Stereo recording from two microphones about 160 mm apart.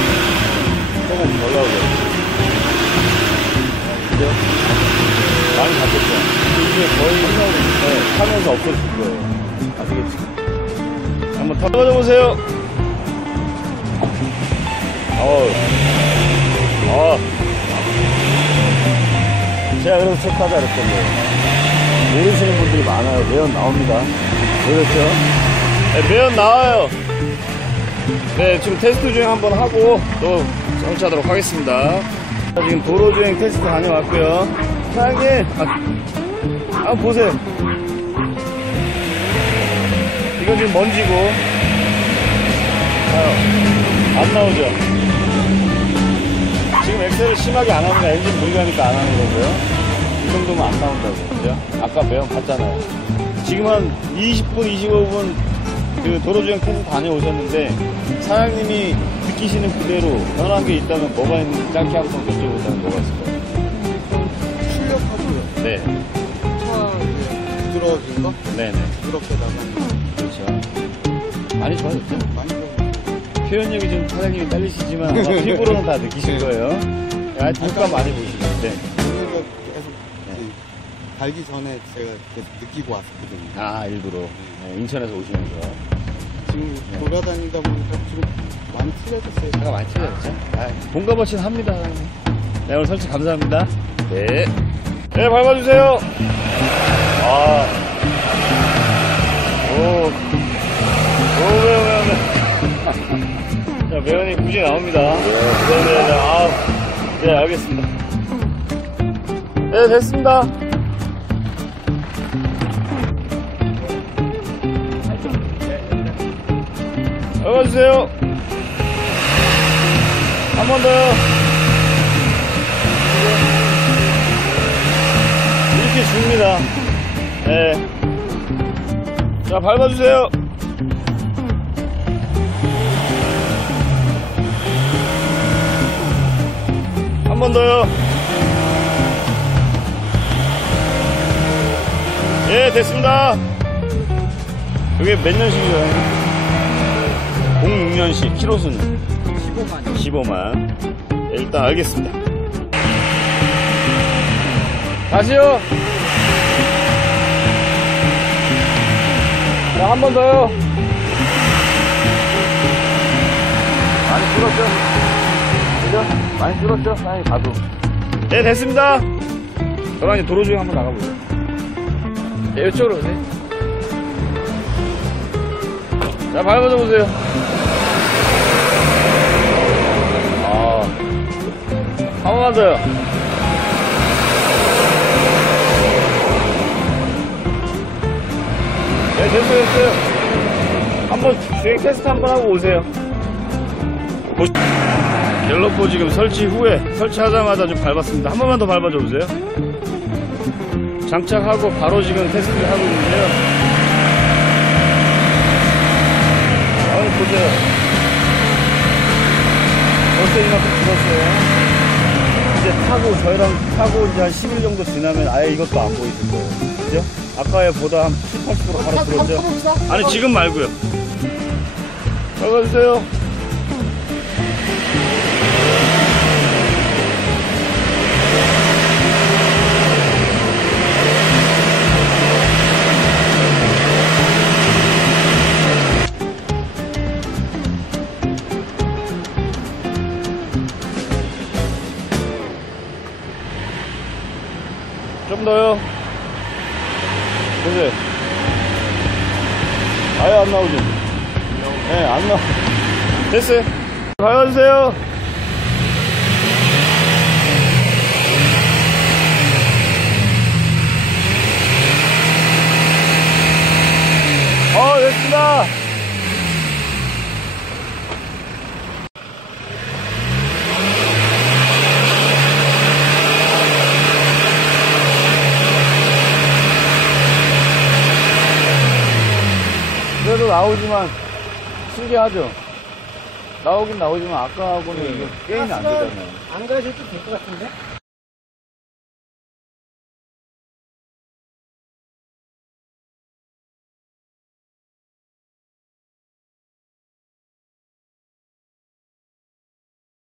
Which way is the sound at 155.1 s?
5° left (ahead or behind).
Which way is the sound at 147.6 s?
5° right (ahead or behind).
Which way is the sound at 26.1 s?
Centre (ahead or behind).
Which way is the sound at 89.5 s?
Centre (ahead or behind).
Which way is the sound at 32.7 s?
20° right (ahead or behind).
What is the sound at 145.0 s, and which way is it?
Speech, 5° right (ahead or behind).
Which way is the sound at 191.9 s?
15° right (ahead or behind).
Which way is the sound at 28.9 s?
10° left (ahead or behind).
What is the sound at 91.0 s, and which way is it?
Speech, 5° left (ahead or behind).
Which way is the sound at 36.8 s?
20° right (ahead or behind).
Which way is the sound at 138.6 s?
45° left (ahead or behind).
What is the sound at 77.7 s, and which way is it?
Music, centre (ahead or behind).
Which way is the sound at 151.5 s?
5° right (ahead or behind).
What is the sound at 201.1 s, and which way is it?
Speech, centre (ahead or behind).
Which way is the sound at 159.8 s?
5° left (ahead or behind).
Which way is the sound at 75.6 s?
Centre (ahead or behind).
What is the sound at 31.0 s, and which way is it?
Speech, centre (ahead or behind).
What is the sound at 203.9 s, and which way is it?
Vehicle, 40° right (ahead or behind).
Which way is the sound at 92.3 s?
Centre (ahead or behind).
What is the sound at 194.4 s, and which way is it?
Speech, 5° right (ahead or behind).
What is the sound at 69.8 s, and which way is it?
Music, centre (ahead or behind).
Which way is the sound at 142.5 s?
Centre (ahead or behind).